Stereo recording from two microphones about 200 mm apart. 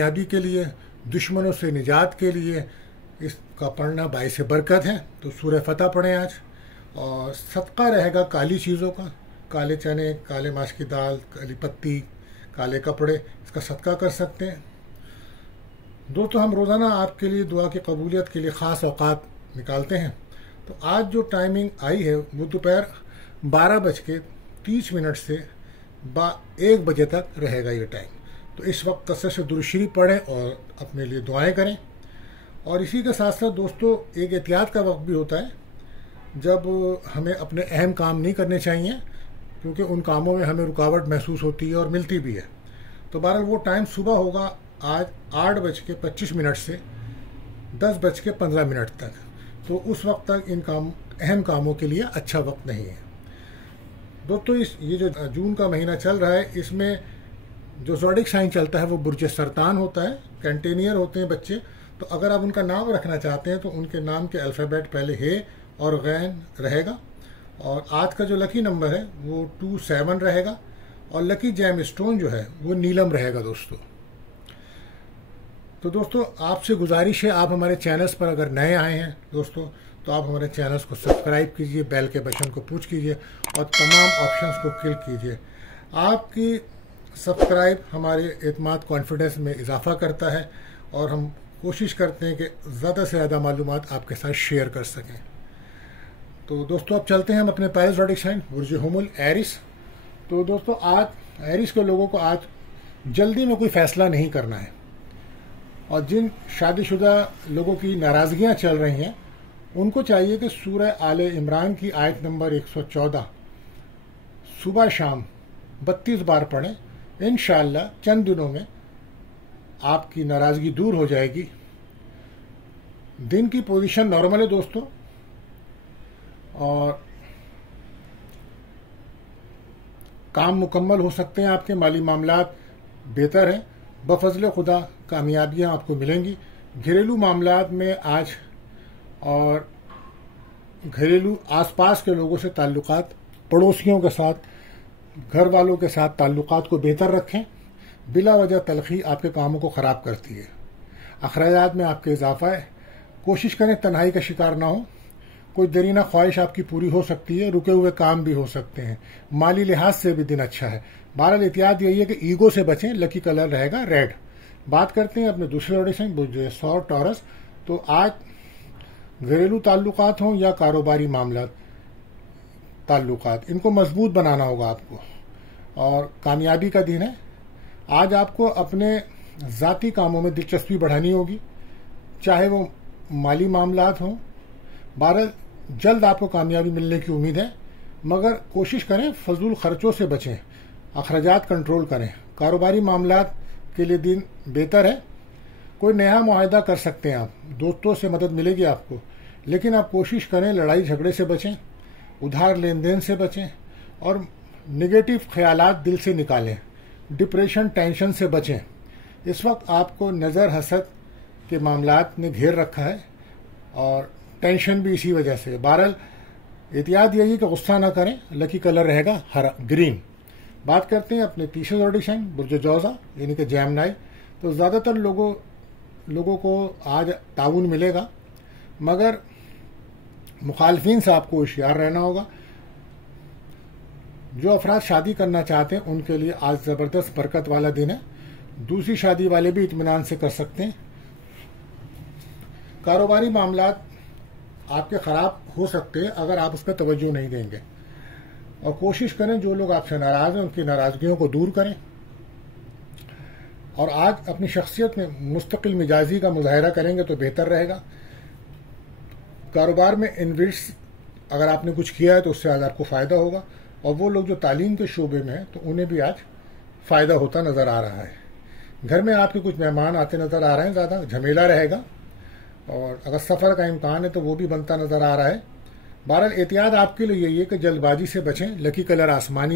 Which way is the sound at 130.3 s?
50° left (ahead or behind).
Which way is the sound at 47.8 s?
55° left (ahead or behind).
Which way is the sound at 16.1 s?
55° left (ahead or behind).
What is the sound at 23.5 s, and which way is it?
Speech, 55° left (ahead or behind).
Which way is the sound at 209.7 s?
50° left (ahead or behind).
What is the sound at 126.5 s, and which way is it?
Speech, 55° left (ahead or behind).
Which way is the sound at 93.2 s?
55° left (ahead or behind).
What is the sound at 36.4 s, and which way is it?
Speech, 55° left (ahead or behind).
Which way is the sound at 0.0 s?
55° left (ahead or behind).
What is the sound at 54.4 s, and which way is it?
Speech, 55° left (ahead or behind).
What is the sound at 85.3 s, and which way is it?
Speech, 60° left (ahead or behind).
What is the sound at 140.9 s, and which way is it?
Speech, 50° left (ahead or behind).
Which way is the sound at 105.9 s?
50° left (ahead or behind).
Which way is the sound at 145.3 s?
50° left (ahead or behind).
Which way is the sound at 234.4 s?
50° left (ahead or behind).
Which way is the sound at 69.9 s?
60° left (ahead or behind).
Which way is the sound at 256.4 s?
50° left (ahead or behind).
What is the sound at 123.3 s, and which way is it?
Speech, 50° left (ahead or behind).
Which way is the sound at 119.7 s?
50° left (ahead or behind).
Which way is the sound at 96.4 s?
55° left (ahead or behind).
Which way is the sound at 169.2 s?
50° left (ahead or behind).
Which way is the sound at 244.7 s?
50° left (ahead or behind).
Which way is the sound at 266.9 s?
50° left (ahead or behind).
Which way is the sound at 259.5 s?
50° left (ahead or behind).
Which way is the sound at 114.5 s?
50° left (ahead or behind).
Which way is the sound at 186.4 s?
50° left (ahead or behind).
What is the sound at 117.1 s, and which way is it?
Speech, 50° left (ahead or behind).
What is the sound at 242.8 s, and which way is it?
Speech, 50° left (ahead or behind).